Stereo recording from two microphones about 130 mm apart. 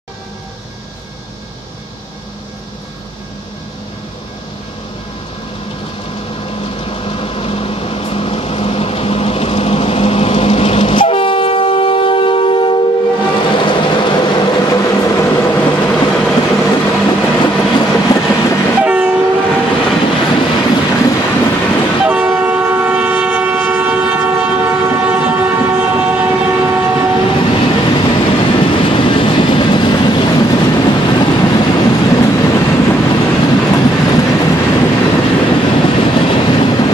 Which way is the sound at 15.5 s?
10° left (ahead or behind).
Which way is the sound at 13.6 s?
40° left (ahead or behind).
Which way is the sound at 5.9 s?
45° left (ahead or behind).